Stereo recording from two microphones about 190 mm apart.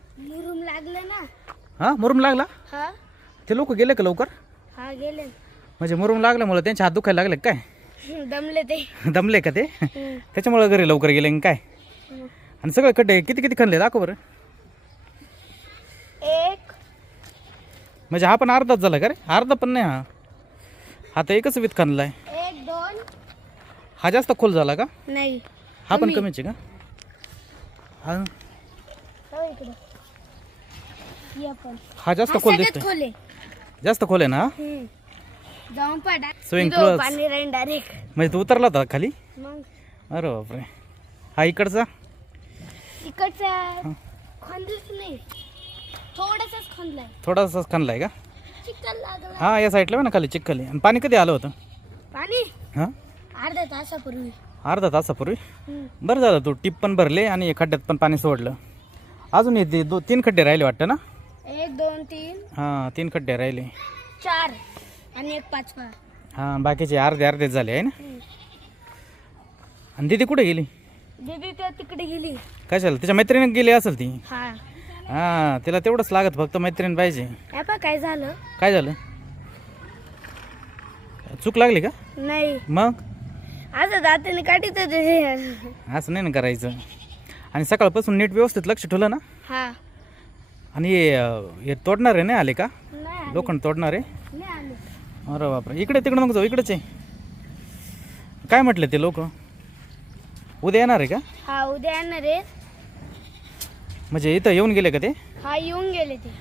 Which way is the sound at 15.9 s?
10° right (ahead or behind).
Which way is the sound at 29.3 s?
15° left (ahead or behind).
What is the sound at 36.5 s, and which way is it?
Speech, 5° right (ahead or behind).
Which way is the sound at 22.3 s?
20° right (ahead or behind).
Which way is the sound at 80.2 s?
45° left (ahead or behind).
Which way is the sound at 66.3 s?
10° right (ahead or behind).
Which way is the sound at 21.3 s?
5° right (ahead or behind).